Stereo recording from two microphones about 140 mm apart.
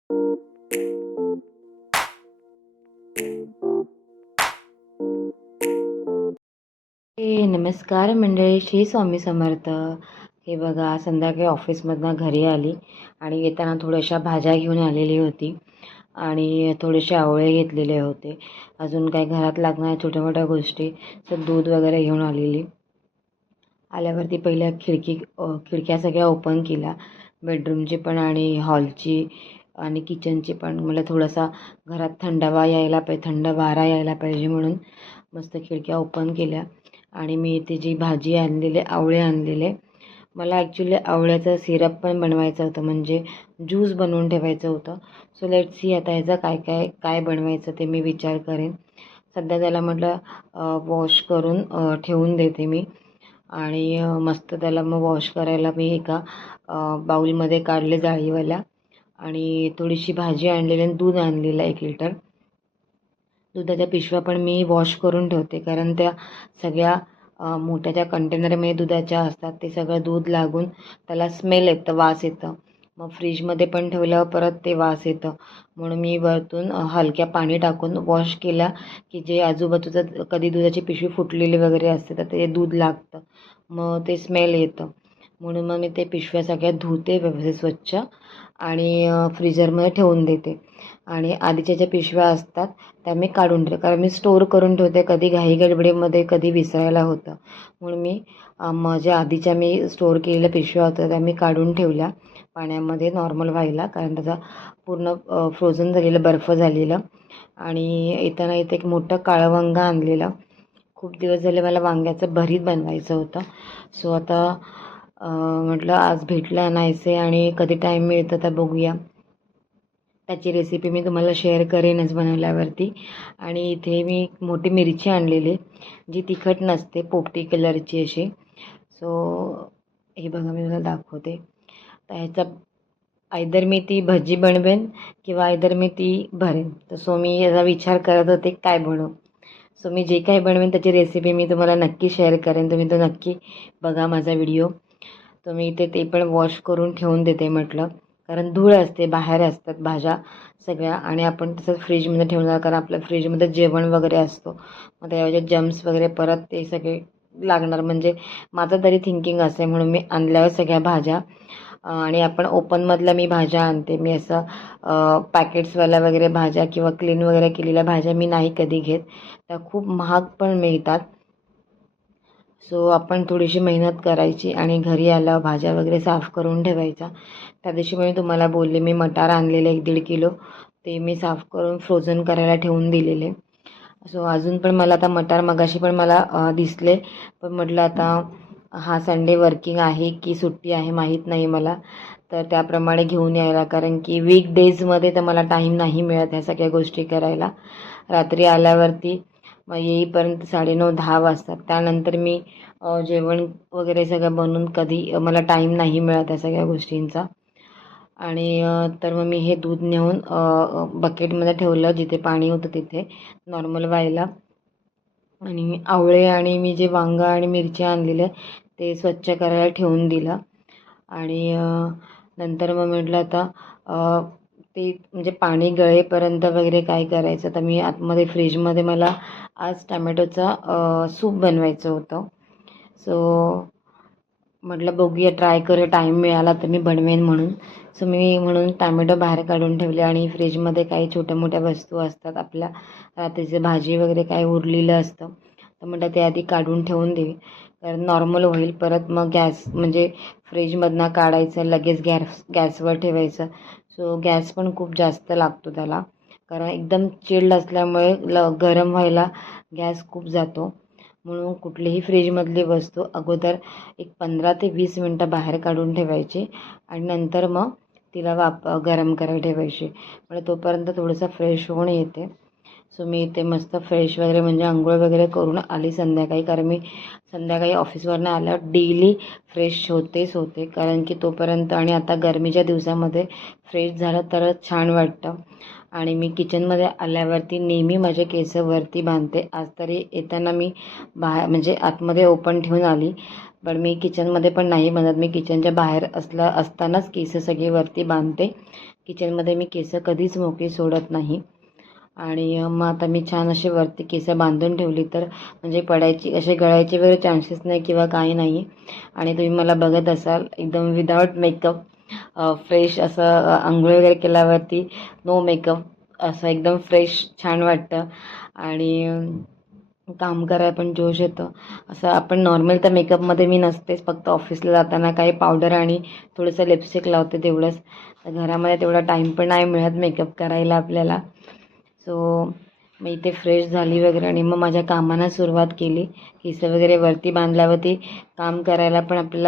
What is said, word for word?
नमस्कार मंडळी, श्री स्वामी समर्थ. हे बघा, संध्याकाळी ऑफिसमधनं घरी आली आणि येताना थोड्याशा भाज्या घेऊन आलेली होती आणि थोडेसे आवळे घेतलेले होते. अजून काही घरात लागणाऱ्या छोट्या मोठ्या गोष्टी, तर दूध वगैरे घेऊन आलेली. आल्यावरती पहिल्या खिडकी खिडक्या सगळ्या ओपन केल्या, बेडरूमची पण आणि हॉलची आणि किचनची पण. मला थोडासा घरात थंडावा यायला पाहिजे, थंड वारा यायला पाहिजे म्हणून मस्त खिडक्या ओपन केल्या. आणि मी इथे जी भाजी आणलेले, आवळे आणलेले, मला ॲक्च्युली आवळ्याचं सिरप पण बनवायचं होतं, म्हणजे ज्यूस बनवून ठेवायचं होतं. सो लेट्स सी आता ह्याचं काय काय काय बनवायचं ते मी विचार करेन. सध्या त्याला म्हटलं वॉश करून ठेवून देते मी आणि मस्त त्याला मग वॉश करायला मी एका बाऊलमध्ये काढले जाळीवाल्या. आणि थोडीशी भाजी आणलेली आणि दूध आणलेलं एक लिटर. दुधाच्या पिशव्या पण मी वॉश करून ठेवते, कारण त्या सगळ्या मोठ्या ज्या कंटेनरमध्ये दुधाच्या असतात ते सगळं दूध लागून त्याला स्मेल येतं, वास येतं. मग फ्रीजमध्ये पण ठेवल्यावर परत ते वास येतं, म्हणून मी वरतून हलक्या पाणी टाकून वॉश केला की जे आजूबाजूचं कधी दुधाची पिशवी फुटलेली वगैरे असते तर ते दूध लागतं, मग ते स्मेल येतं. म्हणून मग मी ते पिशव्या सगळ्या धुते व्यवस्थित स्वच्छ आणि फ्रीजरमध्ये ठेवून देते. आणि आधीच्या ज्या पिशव्या असतात त्या मी काढून ठेवते, कारण मी स्टोअर करून ठेवते. कधी घाई गडबडीमध्ये कधी विसरायला होतं, म्हणून मी माझ्या आधीच्या मी स्टोअर केलेल्या पिशव्या होत्या त्या मी काढून ठेवल्या पाण्यामध्ये नॉर्मल व्हायला, कारण त्याचा पूर्ण फ्रोझन झालेलं, बर्फ झालेलं. आणि येताना इथे एक मोठं काळं वांगं आणलेलं. खूप दिवस झाले मला वांग्याचं भरीत बनवायचं होतं. सो आता म्हटलं आज भेटलं आणायचे आणि कधी टाईम मिळतं तर बघूया. त्याची रेसिपी मी तुम्हाला शेअर करेनच बनवल्यावरती. आणि इथे मी मोठी मिरची आणलेली, जी तिखट नसते, पोपटी कलरची अशी. सो हे बघा मी तुम्हाला दाखवते. तर ह्याचा आयदर मी ती भजी बनवेन किंवा आयदर मी ती भरेन. तर सो मी याचा विचार करत होते काय बनवू. सो मी जे काही बनवेन त्याची रेसिपी मी तुम्हाला नक्की शेअर करेन, तुम्ही तो नक्की बघा माझा व्हिडिओ. तर मी इथे ते पण वॉश करून ठेवून देते म्हटलं, कारण धूळ असते, बाहेर असतात भाज्या सगळ्या आणि आपण तसंच फ्रीजमध्ये ठेवणार, कारण आपल्या फ्रीजमध्ये जेवण वगैरे असतो. मग त्यावेळेस जम्स वगैरे परत ते सगळे लागणार, म्हणजे माझं तरी थिंकिंग असं आहे. म्हणून मी आणल्यावर सगळ्या भाज्या आणि आपण ओपनमधल्या मी भाज्या आणते. मी असं पॅकेट्सवाल्या वगैरे भाज्या किंवा क्लीन वगैरे केलेल्या भाज्या मी नाही कधी घेत, त्या खूप महाग पण मिळतात. सो आपण थोडीशी मेहनत करायची आणि घरी आल्यावर भाज्या वगैरे साफ करून ठेवायचा. त्या दिवशी मी तुम्हाला बोलले मी मटार आणलेले एक दीड किलो, ते मी साफ करून फ्रोझन करायला ठेवून दिलेले. सो अजून पण मला आता मटार मगाशी पण मला दिसले, पण म्हटलं आता हा संडे वर्किंग आहे की सुट्टी आहे माहीत नाही मला, तर त्याप्रमाणे घेऊन यायला, कारण की वीक डेजमध्ये तर मला टाईम नाही मिळत ह्या सगळ्या गोष्टी करायला. रात्री आल्यावरती मग येईपर्यंत साडेनऊ दहा वाजतात. त्यानंतर मी जेवण वगैरे सगळं बनवून कधी मला टाईम नाही मिळत ह्या सगळ्या गोष्टींचा. आणि तर मग मी हे दूध नेऊन बकेटमध्ये ठेवलं जिथे पाणी होतं तिथे नॉर्मल व्हायला. आणि आवळे आणि मी जे वांगा आणि मिरच्या आणलेल्या ते स्वच्छ करायला ठेवून दिलं. आणि नंतर मग म्हटलं आता ते म्हणजे पाणी गळेपर्यंत वगैरे काय करायचं, तर मी आतमध्ये फ्रीजमध्ये मला आज टमॅटोचा सूप बनवायचं होतं. सो म्हटलं बघूया ट्राय करूया, टाईम मिळाला तर मी बनवेन म्हणून. सो मी म्हणून टमॅटो बाहेर काढून ठेवले आणि फ्रीजमध्ये काही छोट्या मोठ्या वस्तू असतात आपल्या रात्रीची भाजी वगैरे काय उरलेलं असतं, तर म्हटलं ते आधी काढून ठेवून दे, कारण नॉर्मल होईल. परत मग गॅस म्हणजे फ्रीजमधनं काढायचं लगेच गॅस गॅसवर ठेवायचं. सो गॅस पण खूप जास्त लागतो त्याला, कारण एकदम चिल्ड असल्यामुळे ल गरम व्हायला गॅस खूप जातो. म्हणून कुठलीही फ्रीजमधली वस्तू अगोदर एक पंधरा ते वीस मिनटं बाहेर काढून ठेवायची आणि नंतर मग तिला वाप गरम करायला ठेवायची, म्हणजे तोपर्यंत थोडंसं फ्रेश होऊन येते. सो मी इथे मस्त फ्रेश वगैरे म्हणजे आंघोळ वगैरे करून आली संध्याकाळी, कारण मी संध्याकाळी ऑफिसवरनं आल्यावर डेली फ्रेश होतेच होते, कारण की तोपर्यंत आणि आता गरमीच्या दिवसामध्ये फ्रेश झालं तरच छान वाटतं. आणि मी किचनमध्ये आल्यावरती नेहमी माझे केस वरती बांधते. आज तरी येताना मी बाहेर म्हणजे आतमध्ये ओपन ठेवून आली, पण मी किचनमध्ये पण नाही बांधत. मी किचनच्या बाहेर असला असतानाच केस सगळे वरती बांधते. किचनमध्ये मी केस कधीच मोकळी सोडत नाही. आणि मग आता मी छान असे वरती केस बांधून ठेवली, तर म्हणजे पडायची असे गळायचे वगैरे चान्सेस नाही किंवा काही नाही. आणि तुम्ही मला बघत असाल एकदम विदाऊट मेकअप फ्रेश असं आंघोळ वगैरे केल्यावरती नो मेकअप असं एकदम फ्रेश छान वाटतं आणि काम करायला पण जोश येतं. असं आपण नॉर्मल तर मेकअपमध्ये मी नसतेच, फक्त ऑफिसला जाताना काही पावडर आणि थोडंसं लिपस्टिक लावते तेवढंच. तर घरामध्ये तेवढा टाईम पण नाही मिळत मेकअप करायला आपल्याला. सो मी इथे फ्रेश झाली वगैरे आणि मग माझ्या कामांना सुरुवात केली. केस वगैरे वरती बांधल्यावरती काम करायला पण आपल्याला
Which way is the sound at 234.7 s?
15° left (ahead or behind).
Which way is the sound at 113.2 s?
10° left (ahead or behind).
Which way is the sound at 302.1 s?
15° left (ahead or behind).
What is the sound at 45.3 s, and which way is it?
A woman's voice, 10° left (ahead or behind).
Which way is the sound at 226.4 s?
15° left (ahead or behind).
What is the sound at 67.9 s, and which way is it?
A woman's voice, 15° left (ahead or behind).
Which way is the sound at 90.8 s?
20° left (ahead or behind).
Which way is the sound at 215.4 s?
10° left (ahead or behind).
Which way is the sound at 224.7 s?
20° left (ahead or behind).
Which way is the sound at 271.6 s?
15° left (ahead or behind).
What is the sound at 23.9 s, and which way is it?
Speech, 15° left (ahead or behind).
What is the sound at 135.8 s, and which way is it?
Speech, 15° left (ahead or behind).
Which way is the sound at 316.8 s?
15° left (ahead or behind).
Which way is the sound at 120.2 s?
15° left (ahead or behind).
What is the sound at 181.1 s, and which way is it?
A woman's voice, 10° left (ahead or behind).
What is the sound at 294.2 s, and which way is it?
Speech, 15° left (ahead or behind).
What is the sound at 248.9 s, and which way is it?
Speech, 20° left (ahead or behind).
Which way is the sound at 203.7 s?
15° left (ahead or behind).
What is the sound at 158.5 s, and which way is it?
A woman's voice, 15° left (ahead or behind).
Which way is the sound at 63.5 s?
10° left (ahead or behind).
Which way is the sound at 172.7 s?
15° left (ahead or behind).